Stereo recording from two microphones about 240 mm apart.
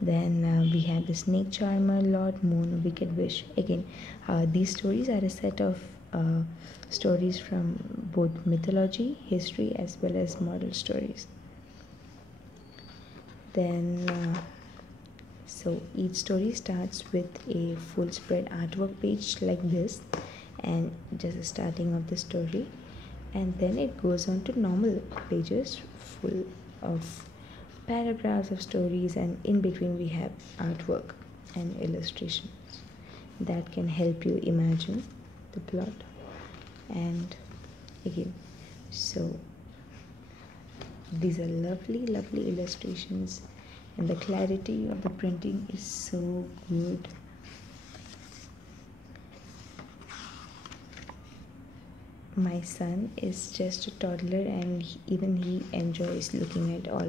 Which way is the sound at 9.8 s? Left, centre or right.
Left.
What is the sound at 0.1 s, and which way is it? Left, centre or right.
Speech, left.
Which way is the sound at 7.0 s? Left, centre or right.
Left.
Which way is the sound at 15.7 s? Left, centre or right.
Left.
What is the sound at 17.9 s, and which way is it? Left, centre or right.
Speech, left.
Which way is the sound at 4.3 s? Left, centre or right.
Left.